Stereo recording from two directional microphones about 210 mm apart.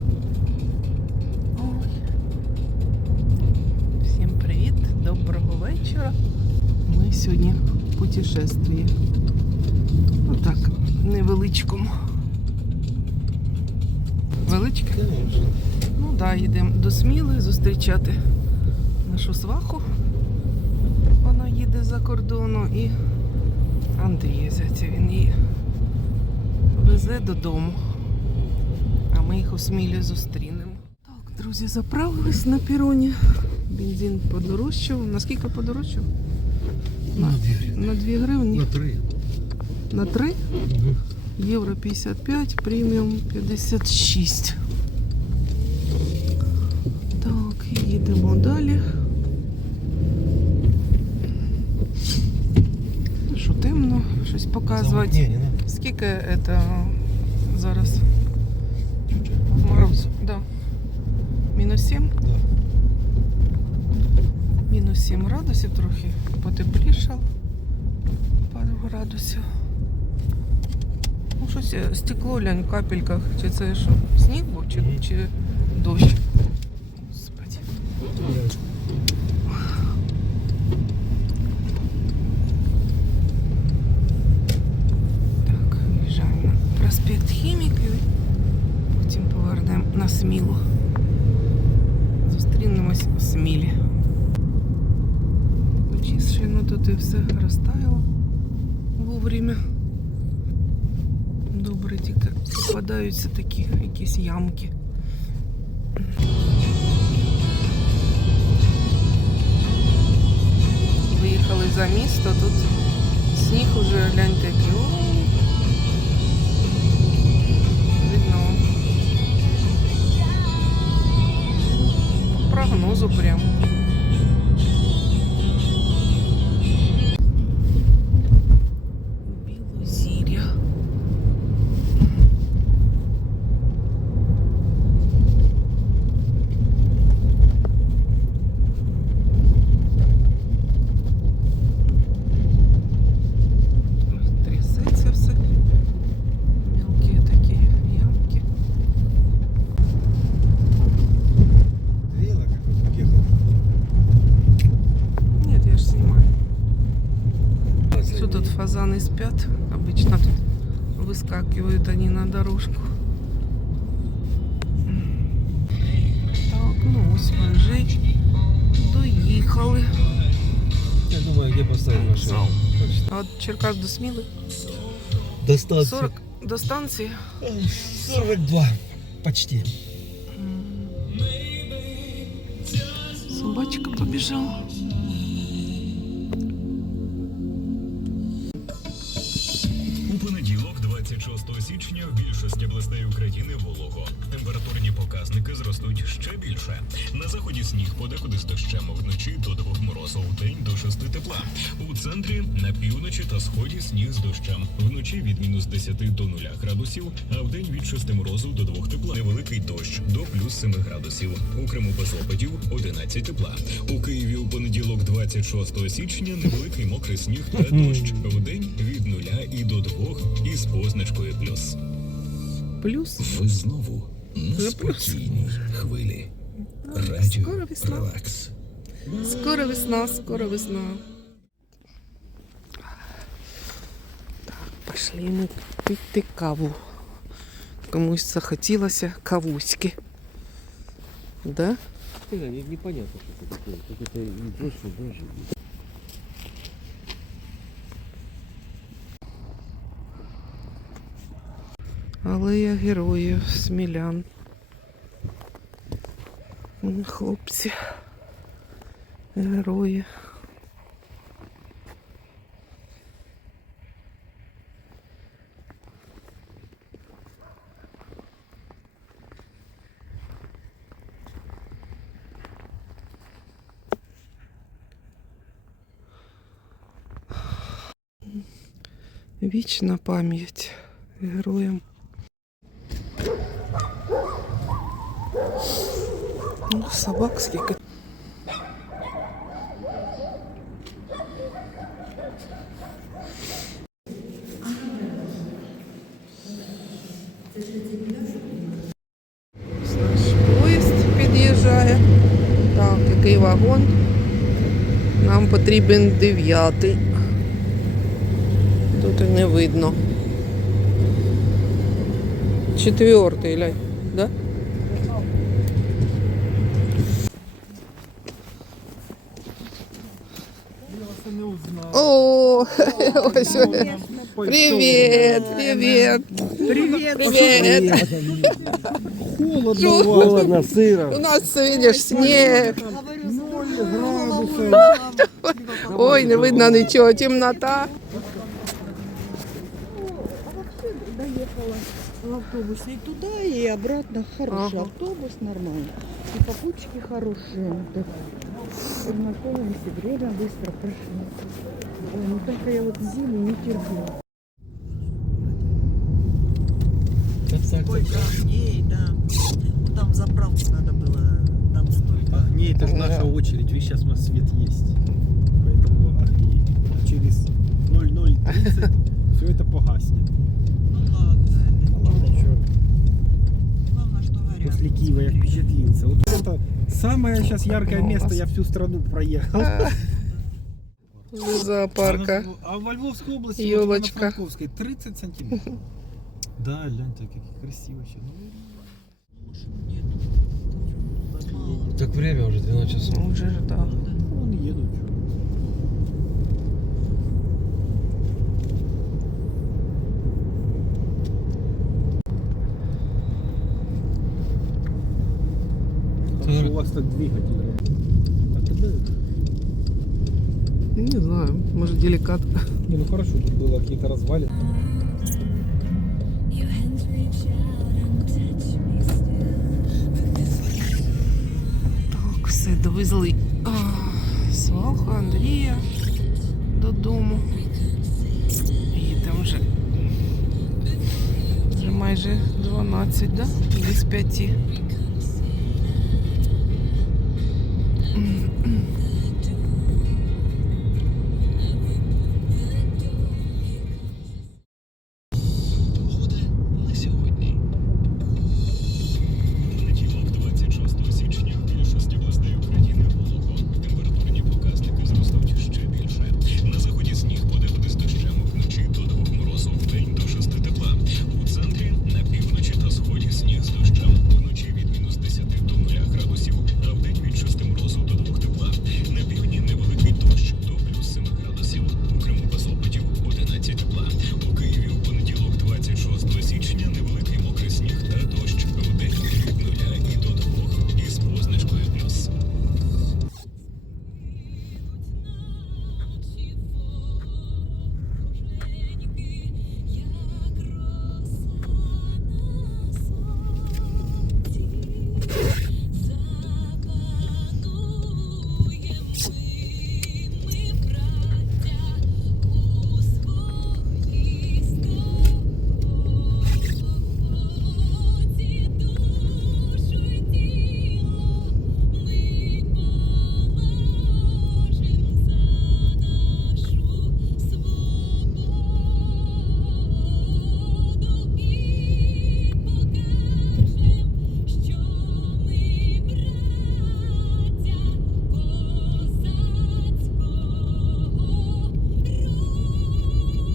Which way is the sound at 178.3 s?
50° right (ahead or behind).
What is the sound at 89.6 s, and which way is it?
Vehicle, centre (ahead or behind).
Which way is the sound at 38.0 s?
5° left (ahead or behind).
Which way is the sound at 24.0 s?
5° right (ahead or behind).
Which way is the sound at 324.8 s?
40° left (ahead or behind).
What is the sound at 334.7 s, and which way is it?
Speech, 20° left (ahead or behind).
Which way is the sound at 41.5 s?
10° left (ahead or behind).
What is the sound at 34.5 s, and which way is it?
Speech, 5° left (ahead or behind).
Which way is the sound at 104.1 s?
10° right (ahead or behind).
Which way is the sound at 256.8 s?
10° right (ahead or behind).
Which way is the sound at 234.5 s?
5° right (ahead or behind).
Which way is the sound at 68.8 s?
5° right (ahead or behind).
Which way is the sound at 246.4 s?
35° right (ahead or behind).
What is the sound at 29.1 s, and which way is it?
Speech, 5° right (ahead or behind).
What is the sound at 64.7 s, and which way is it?
Speech, 5° right (ahead or behind).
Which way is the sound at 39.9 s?
15° left (ahead or behind).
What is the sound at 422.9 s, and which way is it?
Music, centre (ahead or behind).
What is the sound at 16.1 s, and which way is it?
Speech, 5° right (ahead or behind).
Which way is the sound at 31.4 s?
10° left (ahead or behind).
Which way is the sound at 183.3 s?
Centre (ahead or behind).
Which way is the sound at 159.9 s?
Centre (ahead or behind).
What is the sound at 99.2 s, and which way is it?
Speech, 5° right (ahead or behind).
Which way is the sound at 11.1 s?
5° right (ahead or behind).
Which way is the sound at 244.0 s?
25° left (ahead or behind).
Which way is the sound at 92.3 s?
10° right (ahead or behind).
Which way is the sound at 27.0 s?
15° right (ahead or behind).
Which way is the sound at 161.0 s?
10° right (ahead or behind).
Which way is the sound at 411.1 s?
15° left (ahead or behind).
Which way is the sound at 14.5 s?
5° right (ahead or behind).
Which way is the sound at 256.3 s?
Centre (ahead or behind).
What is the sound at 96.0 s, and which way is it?
Vehicle, 5° right (ahead or behind).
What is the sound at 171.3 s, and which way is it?
Music, 55° right (ahead or behind).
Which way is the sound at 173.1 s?
Centre (ahead or behind).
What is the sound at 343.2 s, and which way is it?
Speech, 40° right (ahead or behind).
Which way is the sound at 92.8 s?
5° right (ahead or behind).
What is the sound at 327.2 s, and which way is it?
Speech, 30° left (ahead or behind).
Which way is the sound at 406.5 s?
45° right (ahead or behind).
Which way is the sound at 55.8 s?
10° right (ahead or behind).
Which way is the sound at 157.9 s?
5° right (ahead or behind).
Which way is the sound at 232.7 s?
5° right (ahead or behind).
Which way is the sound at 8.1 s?
20° left (ahead or behind).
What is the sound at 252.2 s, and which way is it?
Speech, centre (ahead or behind).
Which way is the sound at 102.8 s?
5° right (ahead or behind).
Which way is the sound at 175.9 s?
5° right (ahead or behind).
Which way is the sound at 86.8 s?
Centre (ahead or behind).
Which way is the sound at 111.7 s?
10° right (ahead or behind).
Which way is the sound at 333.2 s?
25° left (ahead or behind).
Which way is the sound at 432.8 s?
10° right (ahead or behind).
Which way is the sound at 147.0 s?
20° right (ahead or behind).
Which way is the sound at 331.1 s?
30° left (ahead or behind).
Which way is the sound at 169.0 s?
Centre (ahead or behind).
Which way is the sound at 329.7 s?
50° left (ahead or behind).